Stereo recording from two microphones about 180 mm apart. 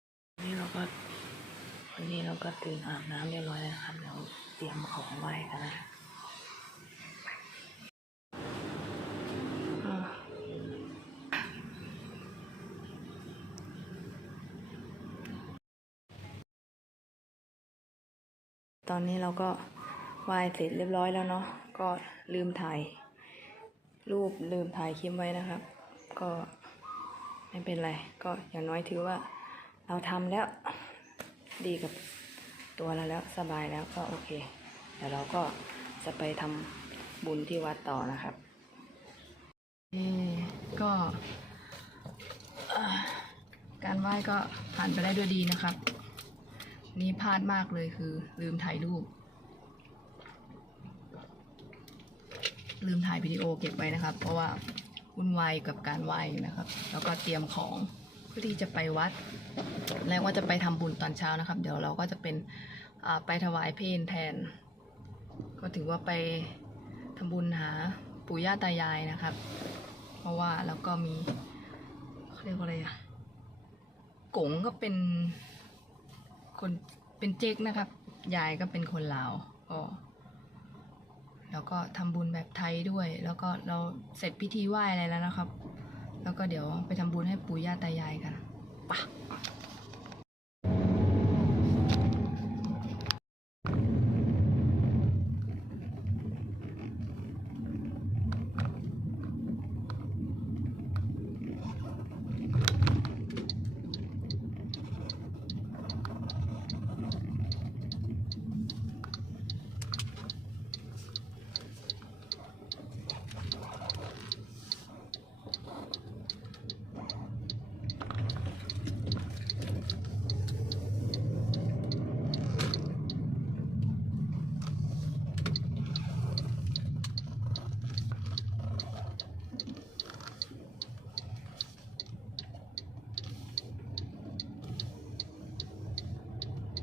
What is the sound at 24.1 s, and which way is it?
Speech, 10° left (ahead or behind).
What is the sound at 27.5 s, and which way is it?
Speech, 5° left (ahead or behind).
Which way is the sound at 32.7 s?
10° left (ahead or behind).